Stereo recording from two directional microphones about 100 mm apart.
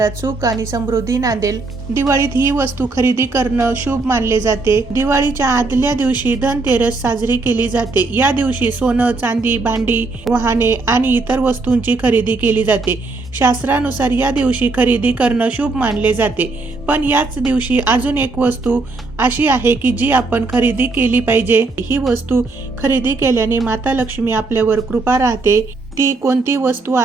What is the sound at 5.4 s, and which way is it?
A woman's voice, 30° right (ahead or behind).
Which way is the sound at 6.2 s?
20° right (ahead or behind).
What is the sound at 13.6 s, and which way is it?
Speech, 15° right (ahead or behind).